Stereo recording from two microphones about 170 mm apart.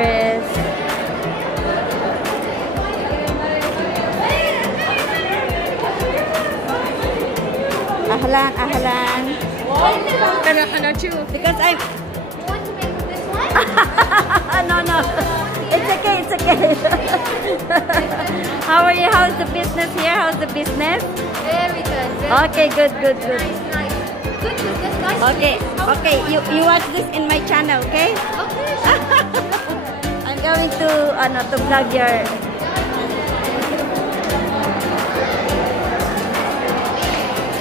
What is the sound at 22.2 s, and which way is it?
Speech, 5° right (ahead or behind).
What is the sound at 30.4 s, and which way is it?
Speech, 20° right (ahead or behind).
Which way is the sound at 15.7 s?
15° right (ahead or behind).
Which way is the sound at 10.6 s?
70° right (ahead or behind).